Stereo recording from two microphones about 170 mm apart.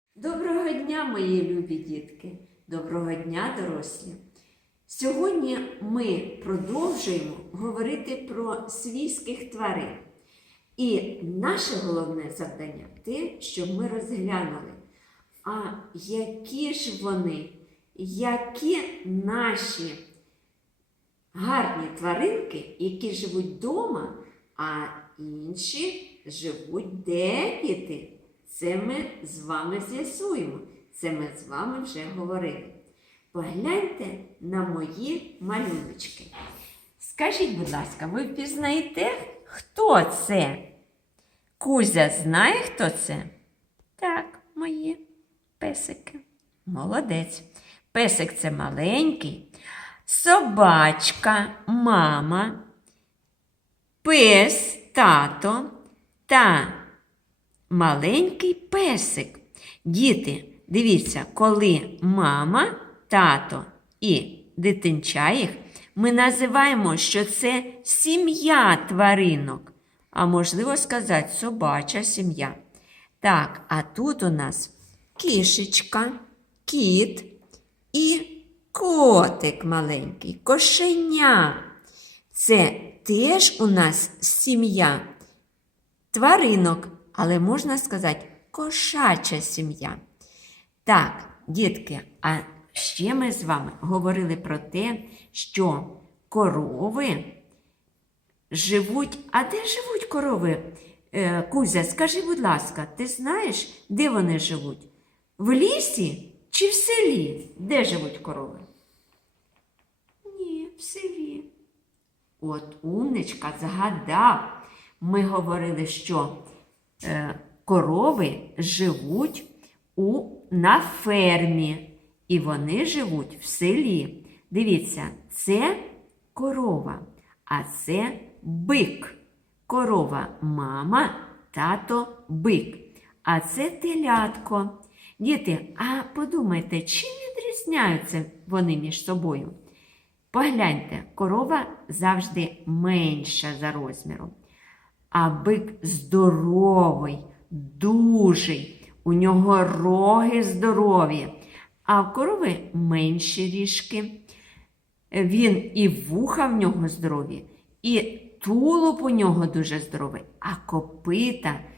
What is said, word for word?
Доброго дня, мої любі дітки! Доброго дня, дорослі! Сьогодні ми продовжуємо говорити про свійських тварин. І наше головне завдання – те, щоб ми розглянули, а які ж вони, які наші гарні тваринки, які живуть вдома, а інші живуть де, діти? Це ми з вами з'ясуємо. Це ми з вами вже говорили. Погляньте на мої малюночки. Скажіть, будь ласка, ви впізнаєте, хто це? Кузя знає, хто це? Так, мої песики. Молодець. Песик – це маленький. Собачка – мама. Пес – тато. Та маленький песик. Діти, дивіться, коли мама, тато і дитинча їх, ми називаємо, що це сім'я тваринок. А можливо сказати, собача сім'я. Так, а тут у нас кішечка, кіт і котик маленький, кошеня. Це теж у нас сім'я тваринок, але можна сказати, кошача сім'я. Так, дітки, а ще ми з вами говорили про те, що корови живуть. А де живуть корови? Е, Кузя, скажи, будь ласка, ти знаєш, де вони живуть? В лісі чи в селі? Де живуть корови? Ні, в селі. От умничка, згадав. Ми говорили, що е, корови живуть у, на фермі. І вони живуть в селі. Дивіться, це корова, а це бик. Корова – мама, тато – бик. А це телятко. Діти, а подумайте, чим відрізняються вони між собою? Погляньте, корова завжди менша за розміром. А бик здоровий, дужий, у нього роги здорові. А в корови менші ріжки. Він і вуха в нього здорові, і тулуб у нього дуже здоровий, а копита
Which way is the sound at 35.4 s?
Centre (ahead or behind).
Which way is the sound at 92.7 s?
5° right (ahead or behind).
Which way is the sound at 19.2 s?
5° left (ahead or behind).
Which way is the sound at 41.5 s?
Centre (ahead or behind).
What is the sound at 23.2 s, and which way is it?
A woman's voice, centre (ahead or behind).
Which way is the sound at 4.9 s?
Centre (ahead or behind).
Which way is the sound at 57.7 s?
Centre (ahead or behind).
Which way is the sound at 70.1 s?
Centre (ahead or behind).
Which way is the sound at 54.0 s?
Centre (ahead or behind).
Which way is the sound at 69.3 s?
5° right (ahead or behind).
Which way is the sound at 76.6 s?
20° left (ahead or behind).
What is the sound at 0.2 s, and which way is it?
A woman's voice, centre (ahead or behind).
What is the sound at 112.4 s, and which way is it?
A woman's voice, 5° right (ahead or behind).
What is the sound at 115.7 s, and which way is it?
A woman's voice, 10° right (ahead or behind).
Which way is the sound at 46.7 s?
5° right (ahead or behind).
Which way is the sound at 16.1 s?
Centre (ahead or behind).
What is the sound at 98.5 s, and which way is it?
A woman's voice, 10° right (ahead or behind).